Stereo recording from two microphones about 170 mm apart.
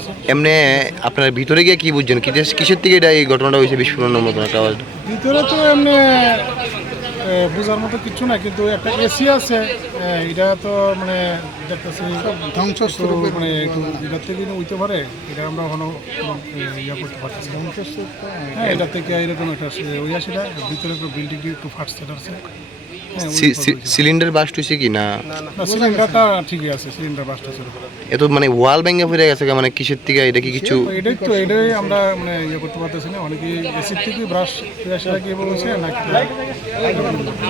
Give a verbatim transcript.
এমনি আপনার ভিতরে গিয়ে কি বুঝছেন কিসের থেকে এটা এই ঘটনাটা হয়েছে বিস্ফোরণের মতো একটা আওয়াজ? ভিতরে তো এমনি বোঝার মতো কিছু না, কিন্তু একটা এসি আছে এটা তো মানে দেখতেছি ধ্বংস মানে একটু এটার থেকে উঠতে পারে, এটা আমরা কোনো ইয়া করতে পারতেছি হ্যাঁ এটা থেকে এরকম একটা ওই আসিটা ভিতরে তো বিল্ডিংটি একটু ফাটছে টাটছে। সিলিন্ডার বাস্ট হয়েছে কি না? সিলিন্ডারটা ঠিকই আছে, সিলিন্ডার বাস্ট হয়েছে। এত মানে ওয়াল ভেঙে পড়ে গেছে মানে কিসের থেকে এটা কি কিছু? এটাই তো এটাই আমরা মানে ইয়ে করতে পারতেছি না, অনেকে এসির থেকে ব্রাশ কি বলছে নাকি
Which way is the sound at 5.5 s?
40° left (ahead or behind).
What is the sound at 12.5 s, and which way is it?
Speech, 90° left.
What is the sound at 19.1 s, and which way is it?
Speech, 35° left (ahead or behind).